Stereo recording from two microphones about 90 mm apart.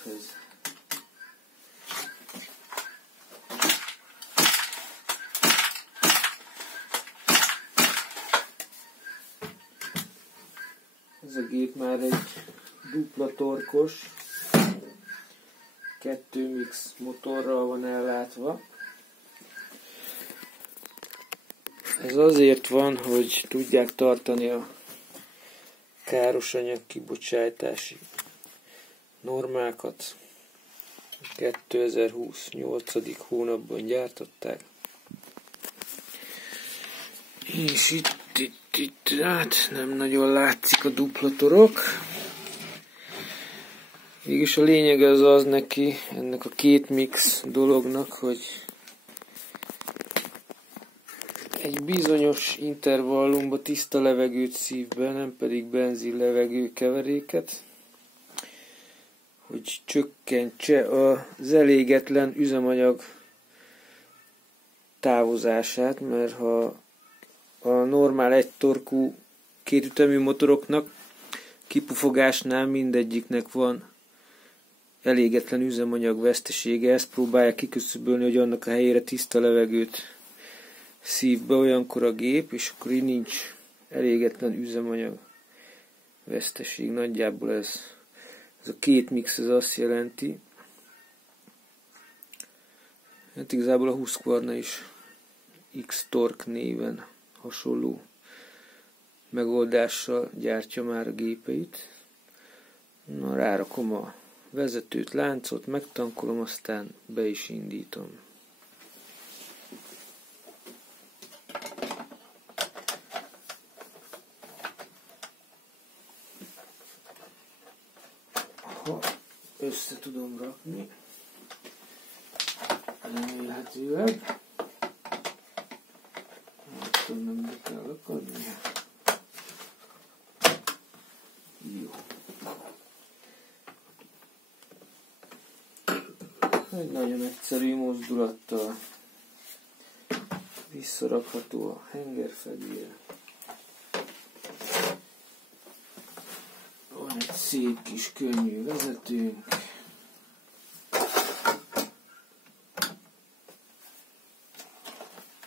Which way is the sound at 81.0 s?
5° right (ahead or behind).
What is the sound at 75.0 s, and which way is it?
Speech, 5° right (ahead or behind).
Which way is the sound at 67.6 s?
10° right (ahead or behind).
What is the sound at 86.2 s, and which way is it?
Speech, 15° right (ahead or behind).